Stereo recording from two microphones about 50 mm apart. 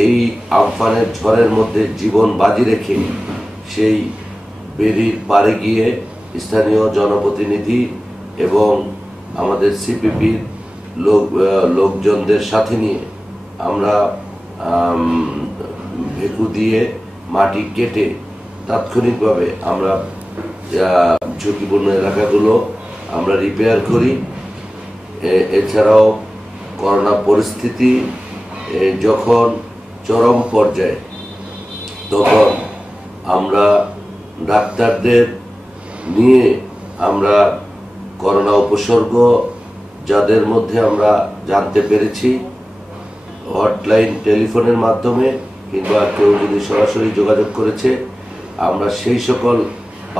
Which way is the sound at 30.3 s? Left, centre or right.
Centre.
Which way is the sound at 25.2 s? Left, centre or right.
Centre.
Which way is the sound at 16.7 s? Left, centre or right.
Centre.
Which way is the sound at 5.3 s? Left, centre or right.
Centre.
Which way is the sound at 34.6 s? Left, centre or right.
Centre.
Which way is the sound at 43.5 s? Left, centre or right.
Centre.